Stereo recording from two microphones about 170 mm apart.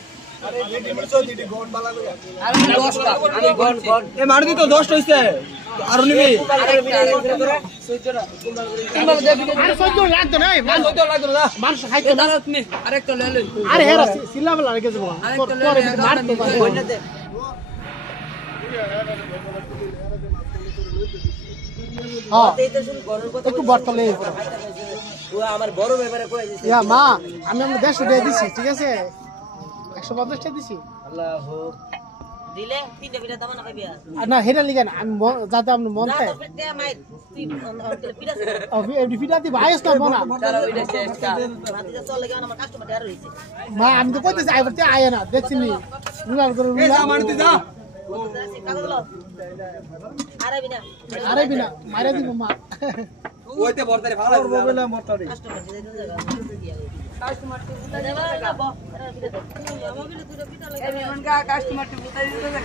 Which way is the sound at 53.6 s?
90° right.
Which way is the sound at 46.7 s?
90° right.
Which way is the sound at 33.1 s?
50° right (ahead or behind).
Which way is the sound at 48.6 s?
45° right (ahead or behind).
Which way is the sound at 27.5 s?
50° right (ahead or behind).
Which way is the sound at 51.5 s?
70° right (ahead or behind).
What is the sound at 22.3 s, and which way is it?
Speech, 30° right (ahead or behind).